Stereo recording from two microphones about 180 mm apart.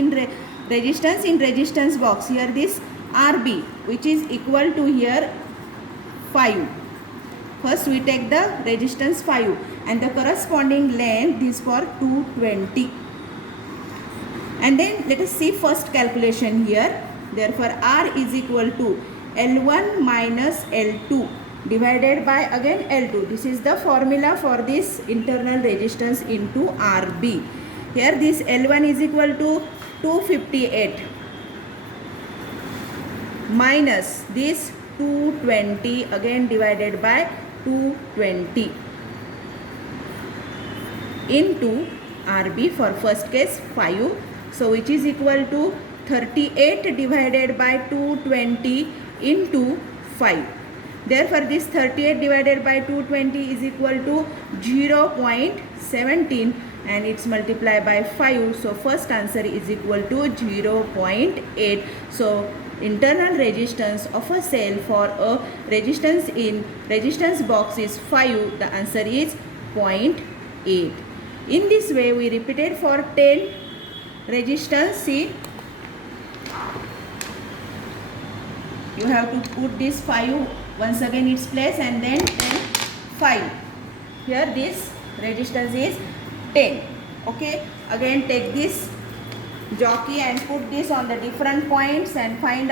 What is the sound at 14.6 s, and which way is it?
A woman's voice, 55° right (ahead or behind).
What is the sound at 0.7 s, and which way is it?
A woman's voice, 50° right (ahead or behind).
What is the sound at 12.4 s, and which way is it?
A woman's voice, 55° right (ahead or behind).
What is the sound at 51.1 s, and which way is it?
A woman's voice, 60° right (ahead or behind).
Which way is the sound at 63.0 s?
60° right (ahead or behind).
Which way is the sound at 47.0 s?
60° right (ahead or behind).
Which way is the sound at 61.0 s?
60° right (ahead or behind).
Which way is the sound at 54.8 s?
65° right (ahead or behind).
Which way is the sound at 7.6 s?
50° right (ahead or behind).